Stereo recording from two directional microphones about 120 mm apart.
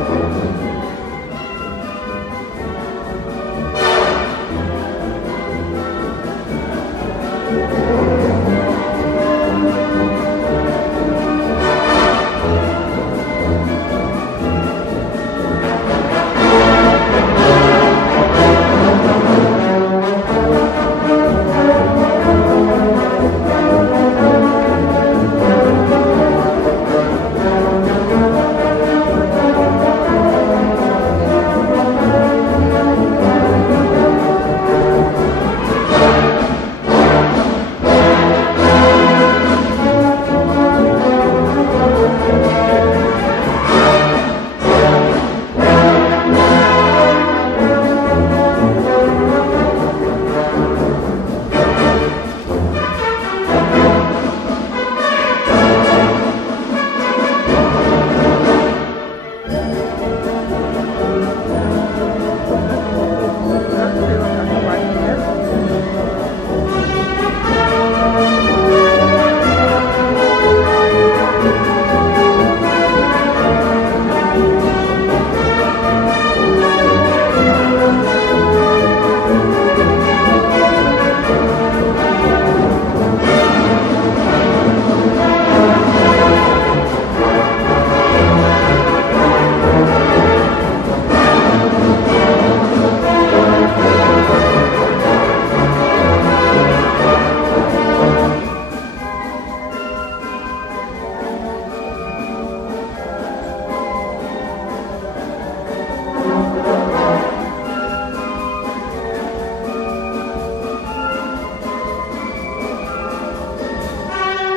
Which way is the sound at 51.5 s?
25° left (ahead or behind).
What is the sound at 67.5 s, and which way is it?
Music, 30° left (ahead or behind).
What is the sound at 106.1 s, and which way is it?
Music, 30° left (ahead or behind).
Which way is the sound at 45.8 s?
25° left (ahead or behind).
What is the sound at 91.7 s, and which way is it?
Music, 25° left (ahead or behind).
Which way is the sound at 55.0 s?
25° left (ahead or behind).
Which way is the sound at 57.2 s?
25° left (ahead or behind).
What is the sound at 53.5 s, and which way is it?
Music, 25° left (ahead or behind).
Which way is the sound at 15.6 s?
25° left (ahead or behind).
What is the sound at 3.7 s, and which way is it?
Music, 30° left (ahead or behind).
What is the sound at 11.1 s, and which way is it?
Music, 25° left (ahead or behind).